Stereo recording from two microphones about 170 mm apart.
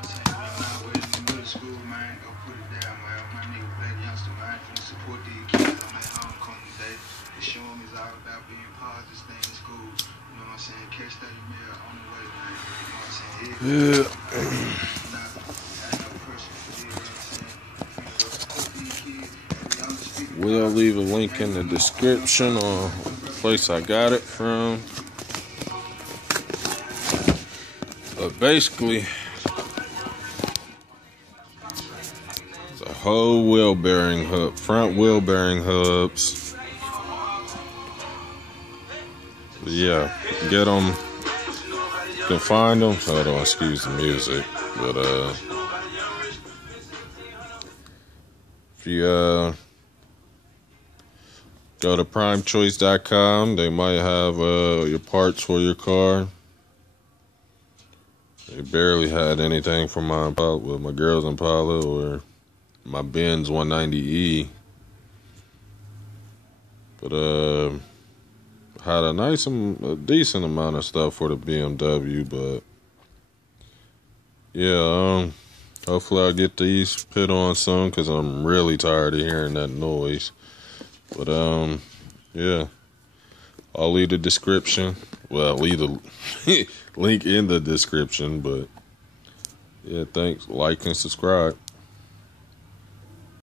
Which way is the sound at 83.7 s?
5° left (ahead or behind).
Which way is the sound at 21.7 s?
10° right (ahead or behind).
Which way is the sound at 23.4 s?
10° right (ahead or behind).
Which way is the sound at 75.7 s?
20° left (ahead or behind).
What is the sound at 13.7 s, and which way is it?
Speech, centre (ahead or behind).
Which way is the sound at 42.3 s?
5° left (ahead or behind).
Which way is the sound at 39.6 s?
5° left (ahead or behind).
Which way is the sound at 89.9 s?
10° left (ahead or behind).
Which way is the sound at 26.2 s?
15° right (ahead or behind).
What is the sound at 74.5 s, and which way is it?
Speech, 10° left (ahead or behind).